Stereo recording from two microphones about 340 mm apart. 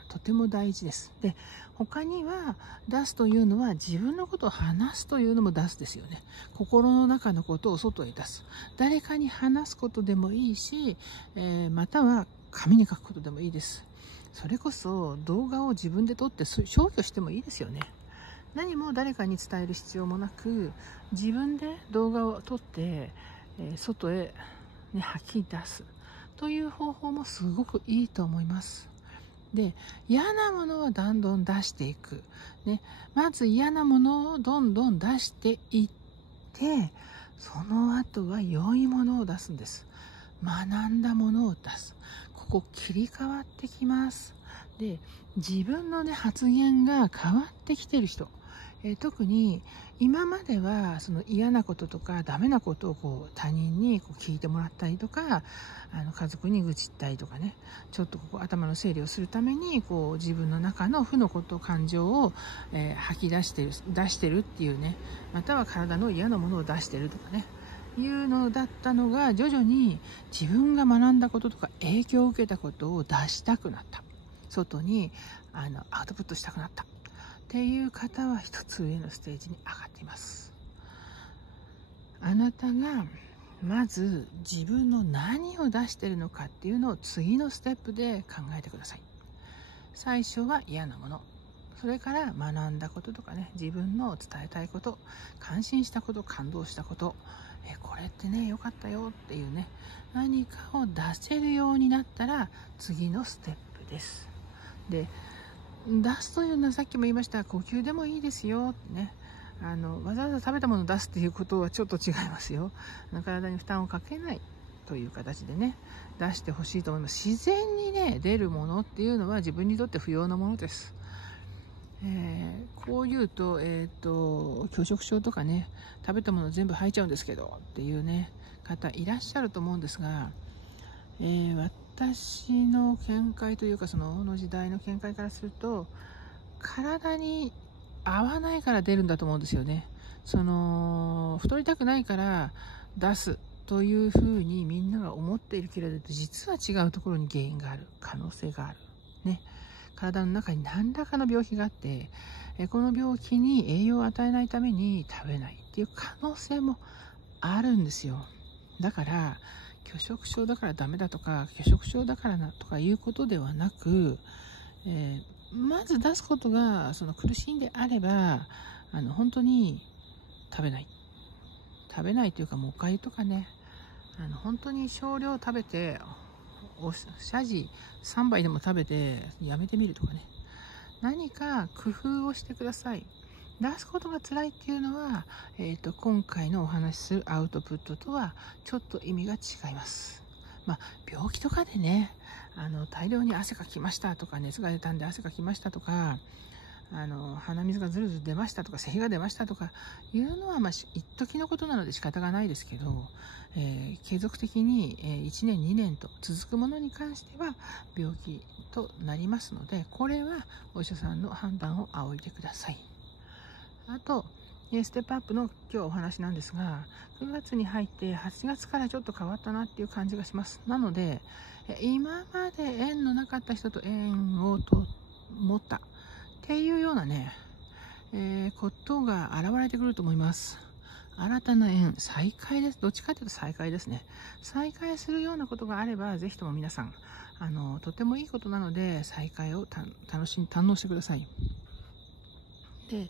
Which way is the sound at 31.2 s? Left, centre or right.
Centre.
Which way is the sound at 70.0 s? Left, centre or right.
Centre.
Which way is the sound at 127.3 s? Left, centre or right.
Left.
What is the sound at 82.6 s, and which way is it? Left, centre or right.
Speech, centre.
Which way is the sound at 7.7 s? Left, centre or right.
Centre.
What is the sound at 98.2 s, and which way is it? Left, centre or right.
Speech, centre.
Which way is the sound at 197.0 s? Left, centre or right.
Centre.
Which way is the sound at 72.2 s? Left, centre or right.
Left.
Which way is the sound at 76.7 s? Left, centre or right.
Centre.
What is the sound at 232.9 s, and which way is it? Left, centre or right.
A woman's voice, centre.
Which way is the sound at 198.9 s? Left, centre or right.
Centre.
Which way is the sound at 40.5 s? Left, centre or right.
Centre.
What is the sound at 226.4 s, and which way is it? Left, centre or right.
A woman's voice, centre.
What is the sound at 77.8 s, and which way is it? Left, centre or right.
Speech, centre.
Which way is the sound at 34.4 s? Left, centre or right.
Centre.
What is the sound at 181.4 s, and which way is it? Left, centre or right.
Speech, centre.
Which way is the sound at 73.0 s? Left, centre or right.
Centre.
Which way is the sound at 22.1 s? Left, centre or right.
Centre.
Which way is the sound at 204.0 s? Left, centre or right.
Centre.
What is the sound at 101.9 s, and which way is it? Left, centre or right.
Speech, centre.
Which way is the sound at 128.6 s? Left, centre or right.
Centre.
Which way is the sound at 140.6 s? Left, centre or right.
Left.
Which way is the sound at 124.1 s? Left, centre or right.
Left.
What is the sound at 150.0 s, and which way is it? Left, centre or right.
Speech, centre.